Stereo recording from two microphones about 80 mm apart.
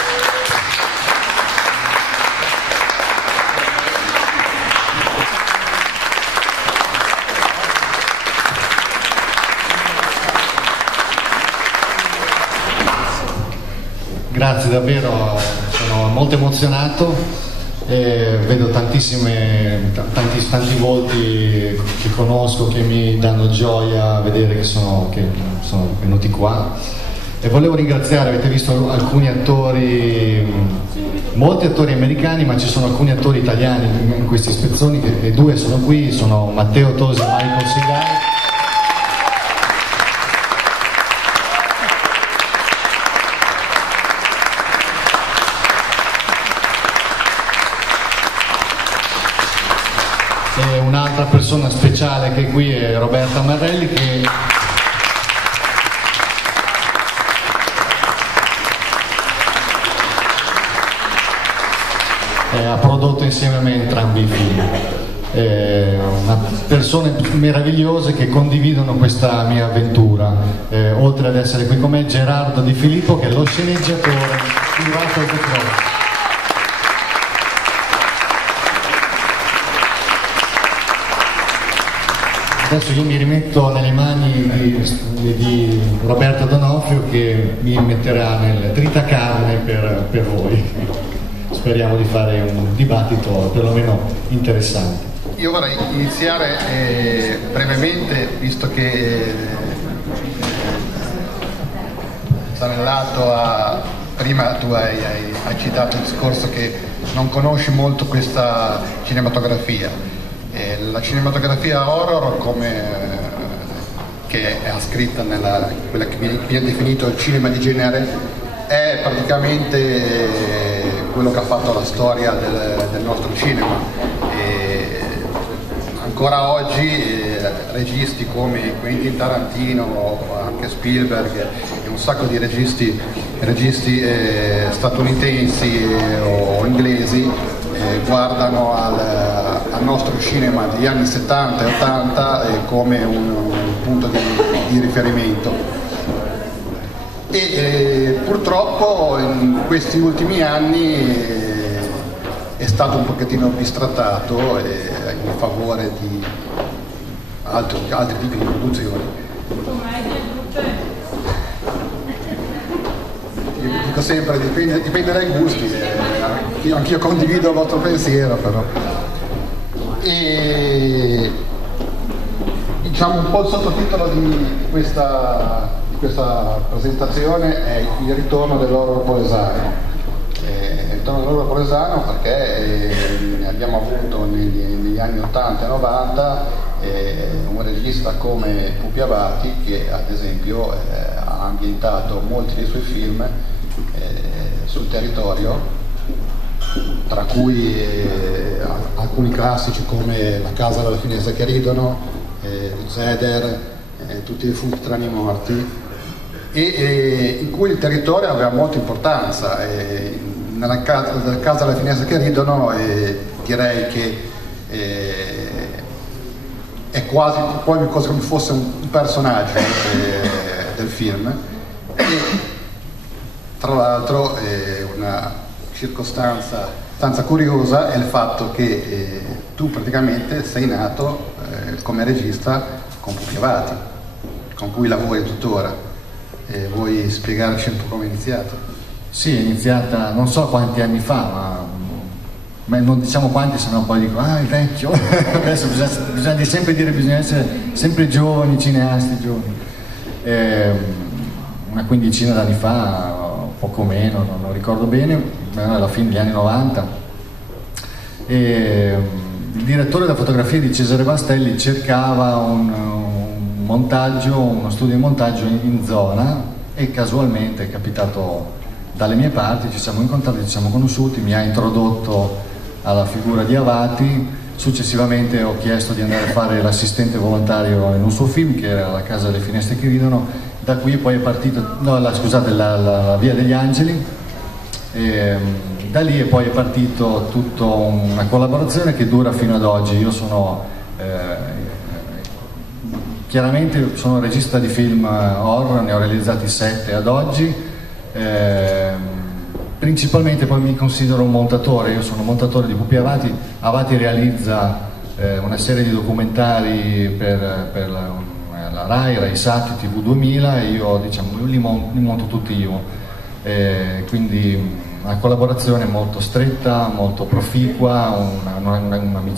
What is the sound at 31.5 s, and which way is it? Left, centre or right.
A man's voice, centre.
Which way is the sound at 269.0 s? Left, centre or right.
Left.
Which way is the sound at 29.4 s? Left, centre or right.
Centre.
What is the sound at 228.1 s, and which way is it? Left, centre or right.
A man's voice, left.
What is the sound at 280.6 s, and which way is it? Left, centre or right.
A man's voice, left.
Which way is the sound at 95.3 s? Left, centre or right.
Left.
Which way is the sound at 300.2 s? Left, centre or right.
Left.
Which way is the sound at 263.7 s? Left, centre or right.
Left.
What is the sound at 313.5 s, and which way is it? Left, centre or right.
A man's voice, left.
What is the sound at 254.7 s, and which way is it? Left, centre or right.
A man's voice, left.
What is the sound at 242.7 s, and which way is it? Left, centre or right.
A man's voice, left.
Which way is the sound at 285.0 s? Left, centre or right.
Left.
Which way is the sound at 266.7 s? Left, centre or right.
Left.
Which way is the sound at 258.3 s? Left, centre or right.
Left.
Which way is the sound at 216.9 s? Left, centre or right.
Left.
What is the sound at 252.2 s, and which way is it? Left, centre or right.
A man's voice, left.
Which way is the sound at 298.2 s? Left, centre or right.
Left.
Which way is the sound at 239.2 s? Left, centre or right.
Left.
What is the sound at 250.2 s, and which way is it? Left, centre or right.
A man's voice, left.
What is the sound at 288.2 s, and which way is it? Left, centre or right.
A man's voice, left.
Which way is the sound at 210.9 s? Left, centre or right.
Left.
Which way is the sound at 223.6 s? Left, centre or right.
Left.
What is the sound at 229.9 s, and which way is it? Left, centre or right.
A man's voice, left.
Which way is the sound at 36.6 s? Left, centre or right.
Centre.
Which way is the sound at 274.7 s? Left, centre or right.
Left.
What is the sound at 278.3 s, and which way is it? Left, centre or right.
A man's voice, left.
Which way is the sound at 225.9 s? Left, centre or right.
Left.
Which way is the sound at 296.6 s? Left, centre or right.
Left.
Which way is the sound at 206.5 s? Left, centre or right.
Left.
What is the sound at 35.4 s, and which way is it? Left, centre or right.
A man's voice, centre.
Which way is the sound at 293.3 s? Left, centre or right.
Left.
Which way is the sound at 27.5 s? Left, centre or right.
Centre.